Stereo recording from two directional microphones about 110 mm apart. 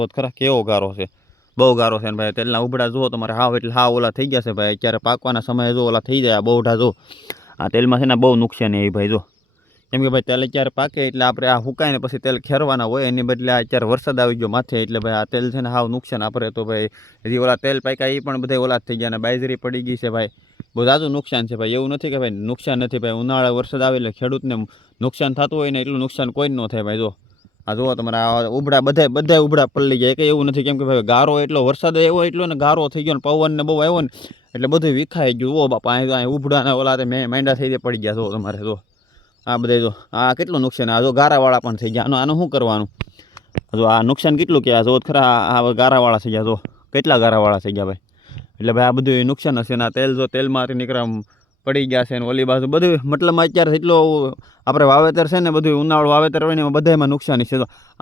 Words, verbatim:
ખરા કેવો ગારો છે, બહુ ગારો છે ને ભાઈ. તેલના ઉભડા જુઓ તમારે હાવ એટલે હાવ ઓલા થઈ ગયા છે ભાઈ. અત્યારે પાકવાના સમયે જો ઓલા થઈ જાય બહુઢા જો આ તેલમાં છે ને બહુ નુકસાન એ ભાઈ જો. કેમ કે ભાઈ તેલ અત્યારે પાકે એટલે આપણે આ હુકાઈને પછી તેલ ખેરવાના હોય, એની બદલે અત્યારે વરસાદ આવી ગયો માથે એટલે ભાઈ આ તેલ છે ને હાવ નુકસાન આપણે. તો ભાઈ હજી ઓલા તેલ પાક્યા એ પણ બધા ઓલા થઈ ગયા ને બાજરી પડી ગઈ છે ભાઈ. બહુ જાજુ નુકસાન છે ભાઈ. એવું નથી કે ભાઈ નુકસાન નથી ભાઈ. ઉનાળા વરસાદ આવે એટલે ખેડૂતને નુકસાન થતું હોય ને એટલું નુકસાન કોઈ ન થાય ભાઈ. જો આ જુઓ તમારે આ ઉભડા બધા બધા ઉભડા પલળી ગયા, કંઈ એવું નથી. કેમ કે ભાઈ ગારો એટલો વરસાદ એવો એટલો ને ગારો થઈ ગયો ને પવન ને બહુ આવ્યો ને એટલે બધું વિખાઈ ગયું. ઓ બાપા અહીં ઉભડાના ઓલા મેં માંડા થઈ પડી ગયા. જો તમારે જો આ બધા જો આ કેટલું નુકસાન. આ જો ગારાવાળા પણ થઈ ગયા. આનું આનું શું કરવાનું? જો આ નુકસાન કેટલું કે આ જો ખરા આ ગારાવાળા થઈ ગયા. જો કેટલા ગારાવાળા થઈ ગયા ભાઈ. એટલે ભાઈ આ બધું નુકસાન હશે ને આ તેલ જો તેલમાંથી નીકળ્યા પડી ગયા છે ને ઓલી બાજુ બધું મતલબમાં અત્યારે એટલો આપણે વાવેતર છે ને બધું ઉનાળું વાવેતર હોય ને એમાં બધામાં નુકસાની છે. તો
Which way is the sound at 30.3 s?
65° left (ahead or behind).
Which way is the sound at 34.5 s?
35° left (ahead or behind).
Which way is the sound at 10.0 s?
45° left (ahead or behind).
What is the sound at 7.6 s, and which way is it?
Speech, 20° left (ahead or behind).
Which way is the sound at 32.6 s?
50° left (ahead or behind).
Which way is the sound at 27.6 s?
30° left (ahead or behind).